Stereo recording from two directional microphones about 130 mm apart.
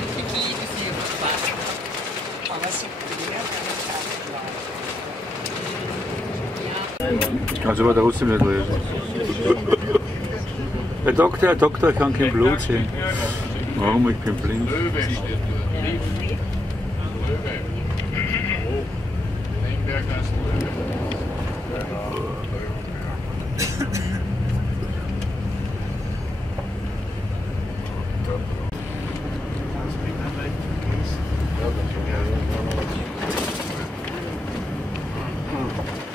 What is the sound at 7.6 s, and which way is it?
Speech, 15° right (ahead or behind).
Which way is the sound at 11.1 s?
15° right (ahead or behind).